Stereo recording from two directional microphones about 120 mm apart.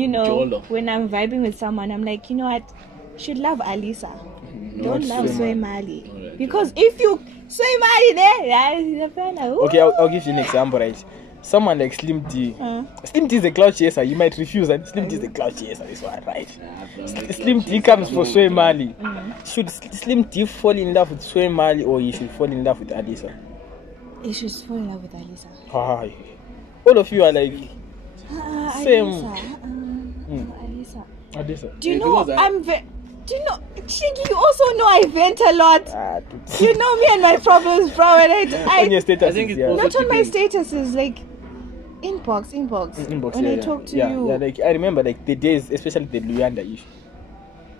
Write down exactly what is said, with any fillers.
You know, Jolo. When I'm vibing with someone, I'm like, you know what? Should love Alisa. Mm-hmm. Don't love Soimali. Right, because right. if you Soimali there, yeah, okay, I'll, I'll give you an example, right? Someone like Slim D. Uh. Slim D is a cloud chaser. You might refuse, and Slim D is a cloud chaser. This one, right? Nah, Slim D comes for Soimali. Mm-hmm. Should Slim D fall in love with Soimali, or he should fall in love with Alisa? He should fall in love with Alisa. Hi. All of you are like uh, same. Alisa. Uh, mm. Alisa. Alisa. Do you know I'm very... Do you know, Chinky, you also know I vent a lot. Ah, you know me and my problems, bro. And I, I, on your status, I think yeah. Not on my statuses, like inbox, inbox. Inbox when yeah, I yeah. talk to yeah, you. Yeah, like I remember, like the days, especially the Luyanda issue.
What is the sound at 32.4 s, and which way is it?
A woman's voice, 55° right (ahead or behind).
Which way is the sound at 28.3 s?
60° right (ahead or behind).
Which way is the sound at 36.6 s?
55° right (ahead or behind).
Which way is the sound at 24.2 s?
55° right (ahead or behind).